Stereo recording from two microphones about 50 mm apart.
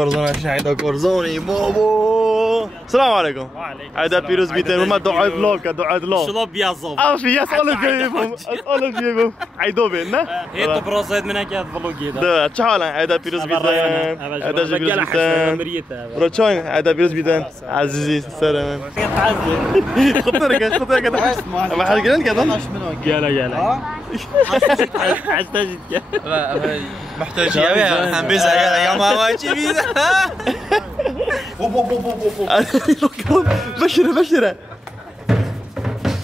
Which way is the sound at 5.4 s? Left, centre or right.
Left.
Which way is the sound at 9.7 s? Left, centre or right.
Left.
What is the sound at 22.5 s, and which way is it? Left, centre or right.
Speech, centre.